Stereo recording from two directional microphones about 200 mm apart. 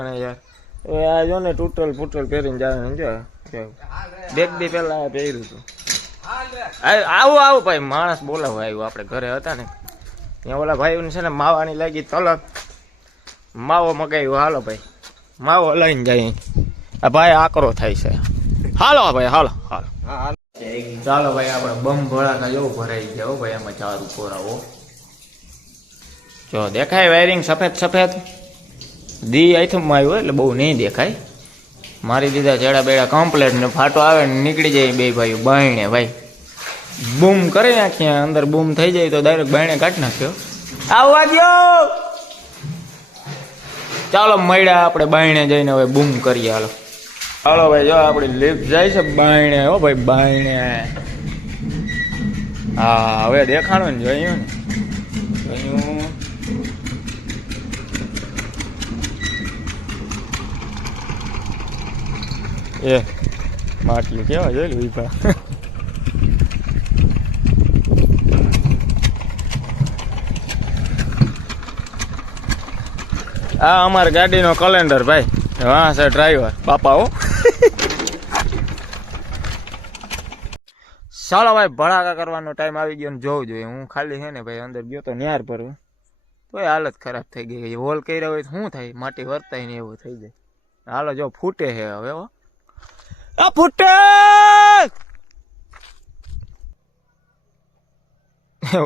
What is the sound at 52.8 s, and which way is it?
Speech, 10° right (ahead or behind).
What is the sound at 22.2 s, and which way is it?
Speech, 15° right (ahead or behind).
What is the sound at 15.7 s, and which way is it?
Speech, 40° right (ahead or behind).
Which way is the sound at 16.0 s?
55° right (ahead or behind).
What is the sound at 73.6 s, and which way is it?
Speech, 5° left (ahead or behind).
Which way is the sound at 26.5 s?
5° right (ahead or behind).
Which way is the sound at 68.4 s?
50° left (ahead or behind).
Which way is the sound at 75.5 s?
10° right (ahead or behind).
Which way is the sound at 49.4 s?
20° right (ahead or behind).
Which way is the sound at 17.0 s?
5° right (ahead or behind).